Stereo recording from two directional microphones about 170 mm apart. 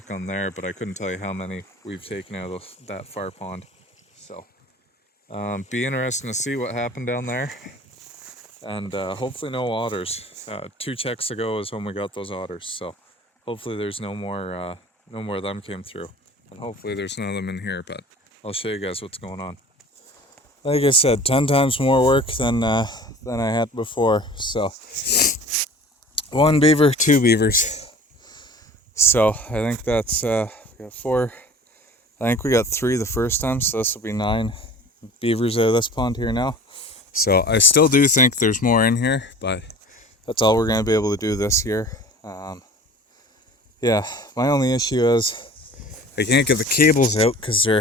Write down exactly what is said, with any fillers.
on there, but I couldn't tell you how many we've taken out of that far pond. So um, be interesting to see what happened down there, and uh, hopefully no otters. Uh, two checks ago is when we got those otters, so hopefully there's no more uh, no more of them came through, and hopefully there's none of them in here, but I'll show you guys what's going on. Like I said, ten times more work than uh, than I had before. So one beaver, two beavers. So I think that's uh, we got four. I think we got three the first time, so this will be nine beavers out of this pond here now. So I still do think there's more in here, but that's all we're going to be able to do this year. Um, yeah, my only issue is I can't get the cables out because they're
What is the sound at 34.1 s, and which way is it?
Speech, 30° left (ahead or behind).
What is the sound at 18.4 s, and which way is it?
Speech, 35° left (ahead or behind).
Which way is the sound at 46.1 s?
75° left (ahead or behind).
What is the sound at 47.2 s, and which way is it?
Speech, 35° left (ahead or behind).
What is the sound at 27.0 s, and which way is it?
Speech, 50° left (ahead or behind).